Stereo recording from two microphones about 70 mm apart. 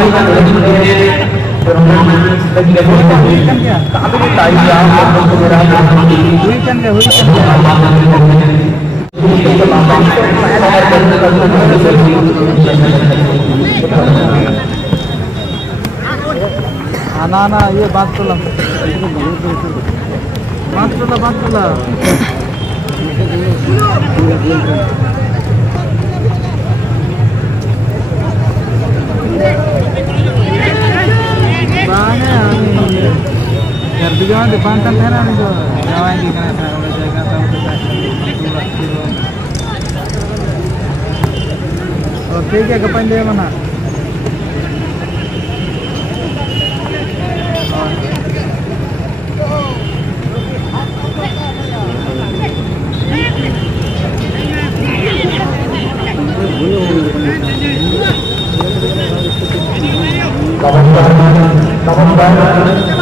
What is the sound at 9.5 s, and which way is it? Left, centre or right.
Speech, centre.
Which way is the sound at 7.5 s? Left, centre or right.
Centre.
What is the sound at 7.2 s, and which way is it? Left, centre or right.
Speech, centre.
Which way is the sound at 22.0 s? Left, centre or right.
Centre.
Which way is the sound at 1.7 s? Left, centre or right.
Centre.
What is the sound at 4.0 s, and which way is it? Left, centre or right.
Speech, centre.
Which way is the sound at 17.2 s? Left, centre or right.
Right.